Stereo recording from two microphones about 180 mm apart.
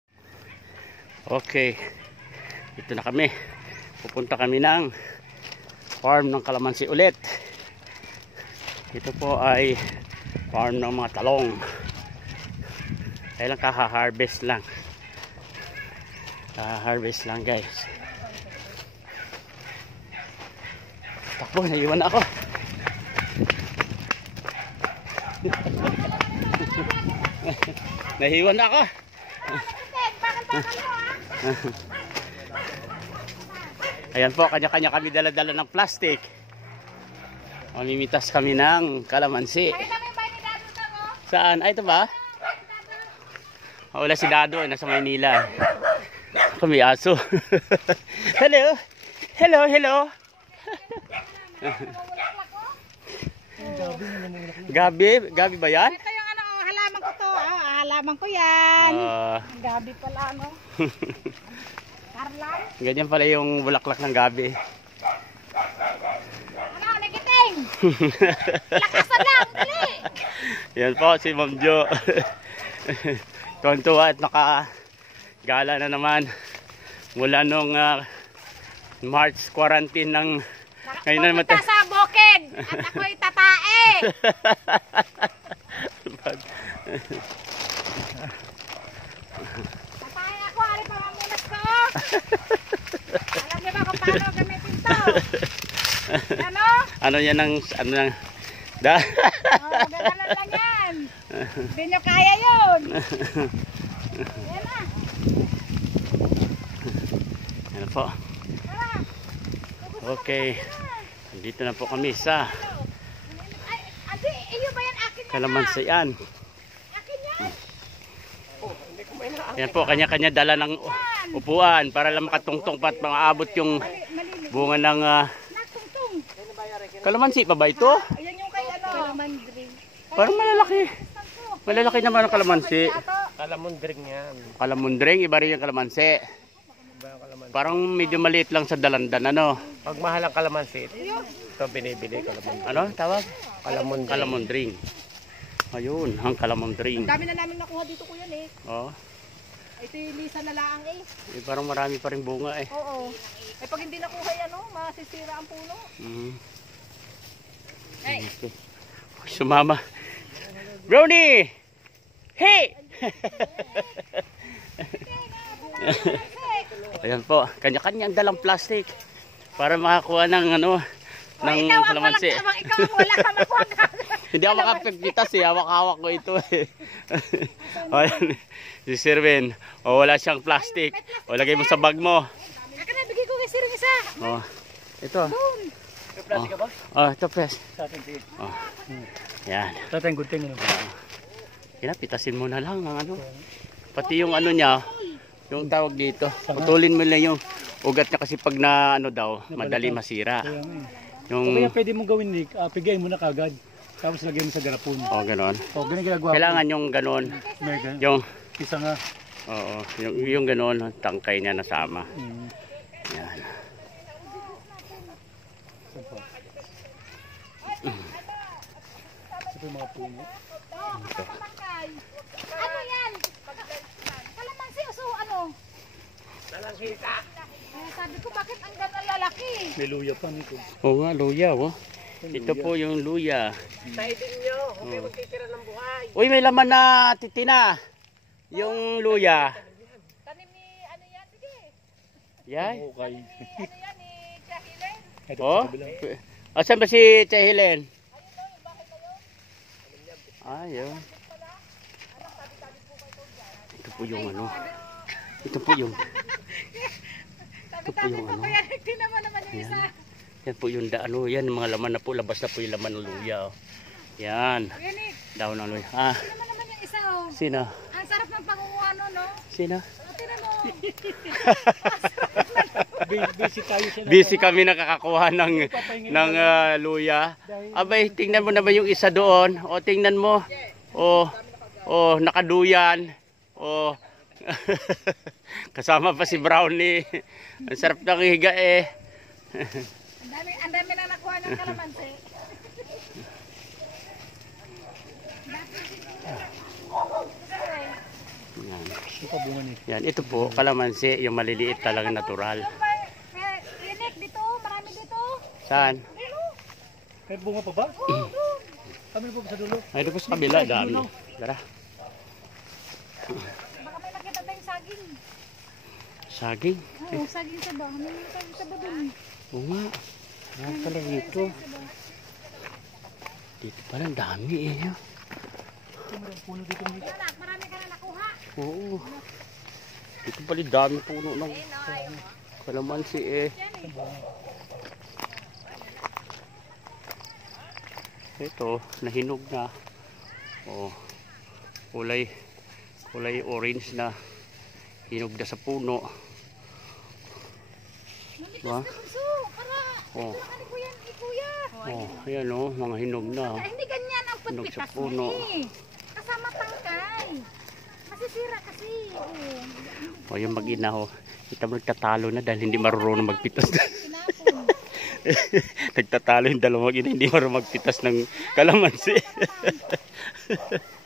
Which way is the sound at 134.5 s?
15° left (ahead or behind).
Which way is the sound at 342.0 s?
5° left (ahead or behind).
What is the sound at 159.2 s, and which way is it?
Speech, centre (ahead or behind).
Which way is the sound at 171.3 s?
5° left (ahead or behind).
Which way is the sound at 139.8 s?
10° right (ahead or behind).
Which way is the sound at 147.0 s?
50° left (ahead or behind).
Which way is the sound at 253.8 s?
10° left (ahead or behind).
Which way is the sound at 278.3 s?
Centre (ahead or behind).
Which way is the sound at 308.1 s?
30° left (ahead or behind).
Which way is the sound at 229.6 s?
50° left (ahead or behind).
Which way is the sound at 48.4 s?
15° left (ahead or behind).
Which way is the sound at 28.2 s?
65° left (ahead or behind).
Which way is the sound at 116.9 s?
35° right (ahead or behind).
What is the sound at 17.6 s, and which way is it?
Speech, 30° left (ahead or behind).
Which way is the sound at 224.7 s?
10° left (ahead or behind).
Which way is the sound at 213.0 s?
15° left (ahead or behind).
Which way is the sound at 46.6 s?
Centre (ahead or behind).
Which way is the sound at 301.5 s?
10° left (ahead or behind).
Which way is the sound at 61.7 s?
Centre (ahead or behind).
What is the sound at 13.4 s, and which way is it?
Speech, 15° left (ahead or behind).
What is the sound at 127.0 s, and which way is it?
Speech, 25° left (ahead or behind).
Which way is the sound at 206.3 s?
15° left (ahead or behind).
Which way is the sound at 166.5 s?
Centre (ahead or behind).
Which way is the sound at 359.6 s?
10° left (ahead or behind).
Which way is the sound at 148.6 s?
10° left (ahead or behind).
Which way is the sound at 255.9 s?
45° left (ahead or behind).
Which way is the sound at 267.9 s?
50° left (ahead or behind).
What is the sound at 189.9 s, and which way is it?
Speech, 10° right (ahead or behind).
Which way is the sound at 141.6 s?
Centre (ahead or behind).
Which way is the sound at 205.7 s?
25° right (ahead or behind).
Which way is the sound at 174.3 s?
20° left (ahead or behind).